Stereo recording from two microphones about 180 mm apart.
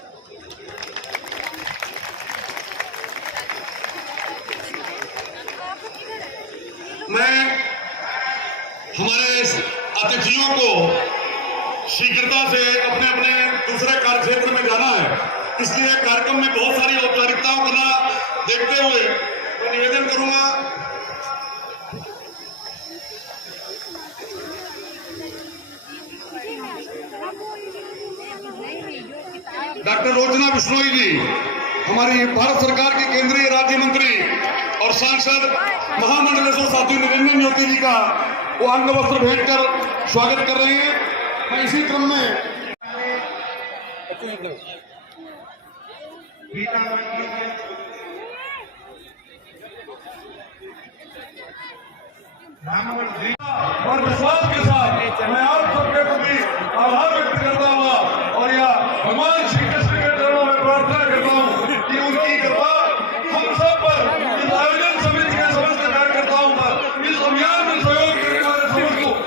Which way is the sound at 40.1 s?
30° right (ahead or behind).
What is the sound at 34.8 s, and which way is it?
A man's voice, 55° left (ahead or behind).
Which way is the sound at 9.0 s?
70° left (ahead or behind).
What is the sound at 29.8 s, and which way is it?
A man's voice, 70° left (ahead or behind).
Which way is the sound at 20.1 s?
90° left.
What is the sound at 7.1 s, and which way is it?
A man's voice, 60° left (ahead or behind).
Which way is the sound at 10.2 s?
60° left (ahead or behind).